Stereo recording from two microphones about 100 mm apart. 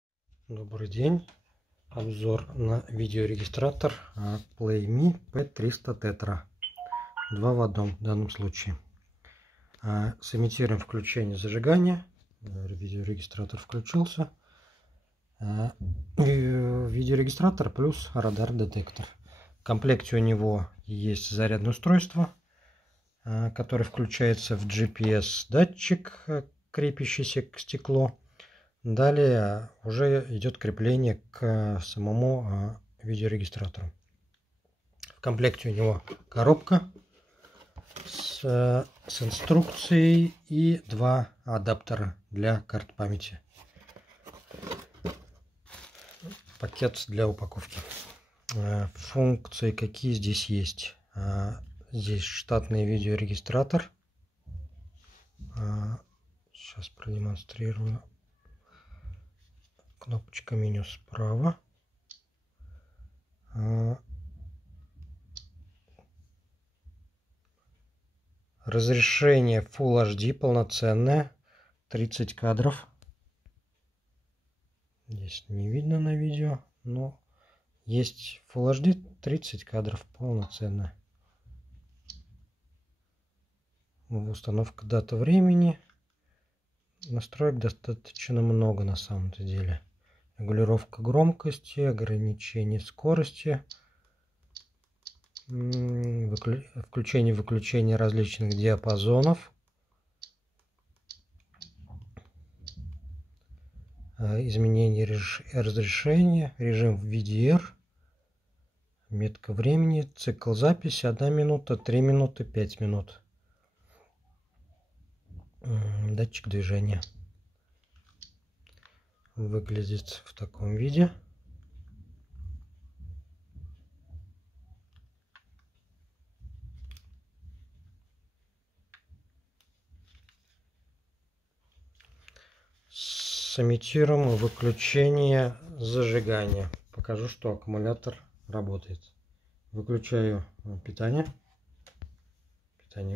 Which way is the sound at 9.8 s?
35° right (ahead or behind).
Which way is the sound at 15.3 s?
45° right (ahead or behind).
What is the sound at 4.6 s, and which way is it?
Speech, 20° right (ahead or behind).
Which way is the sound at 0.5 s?
5° left (ahead or behind).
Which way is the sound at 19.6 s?
5° left (ahead or behind).